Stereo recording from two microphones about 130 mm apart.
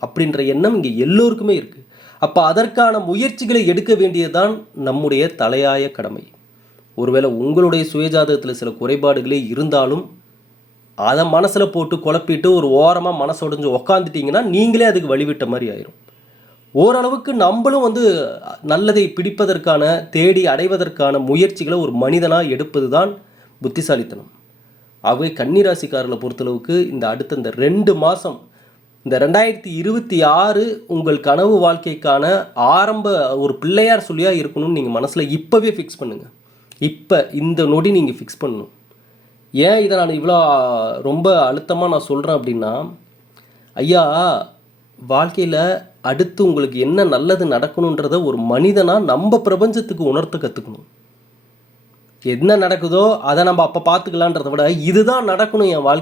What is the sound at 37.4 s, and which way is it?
Speech, 25° left (ahead or behind).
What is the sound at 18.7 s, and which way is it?
Speech, 25° left (ahead or behind).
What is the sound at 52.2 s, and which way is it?
Speech, 25° left (ahead or behind).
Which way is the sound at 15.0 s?
10° left (ahead or behind).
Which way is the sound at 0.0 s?
25° left (ahead or behind).